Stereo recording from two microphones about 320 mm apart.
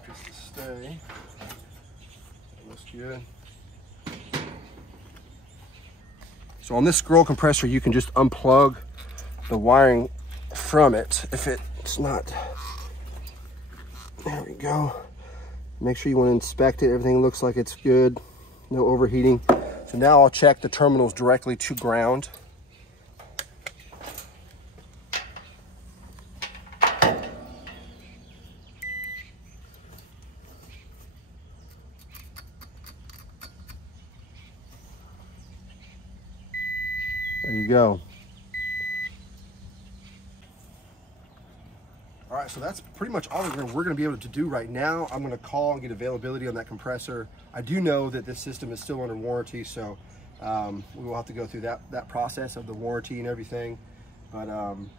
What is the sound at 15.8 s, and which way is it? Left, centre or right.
Speech, centre.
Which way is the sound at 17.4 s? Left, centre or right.
Left.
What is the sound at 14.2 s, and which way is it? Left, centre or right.
Speech, centre.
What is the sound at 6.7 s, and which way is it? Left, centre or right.
Speech, centre.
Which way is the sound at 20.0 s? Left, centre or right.
Centre.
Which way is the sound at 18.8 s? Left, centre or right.
Left.